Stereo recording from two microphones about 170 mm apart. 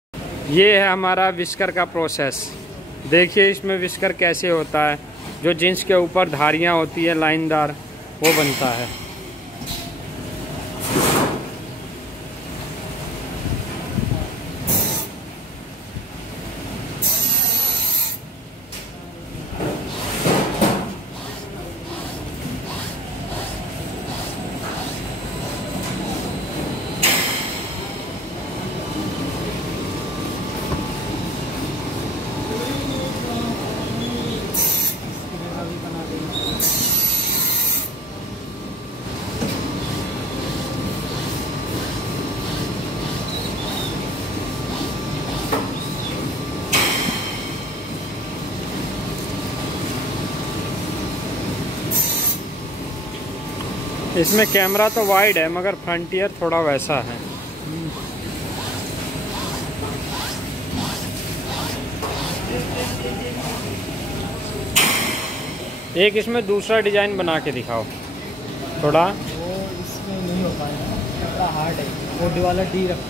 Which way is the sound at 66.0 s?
Centre (ahead or behind).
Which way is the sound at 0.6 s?
15° left (ahead or behind).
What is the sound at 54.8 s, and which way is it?
Speech, 15° left (ahead or behind).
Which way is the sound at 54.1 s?
20° left (ahead or behind).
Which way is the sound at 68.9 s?
5° left (ahead or behind).